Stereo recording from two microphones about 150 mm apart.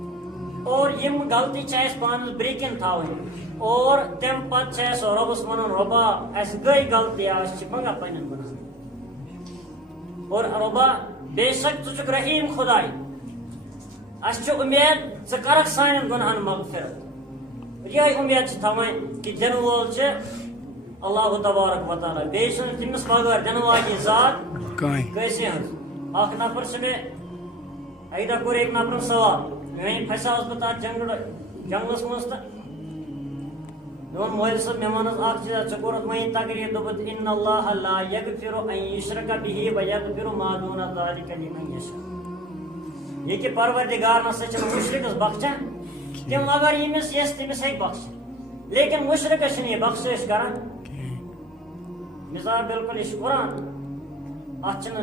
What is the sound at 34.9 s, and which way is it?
A man's voice, 20° right (ahead or behind).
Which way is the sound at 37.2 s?
20° right (ahead or behind).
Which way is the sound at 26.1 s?
20° right (ahead or behind).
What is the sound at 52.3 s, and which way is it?
A woman's voice, 20° right (ahead or behind).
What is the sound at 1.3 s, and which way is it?
Music, 20° right (ahead or behind).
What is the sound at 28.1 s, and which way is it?
A man's voice, 20° right (ahead or behind).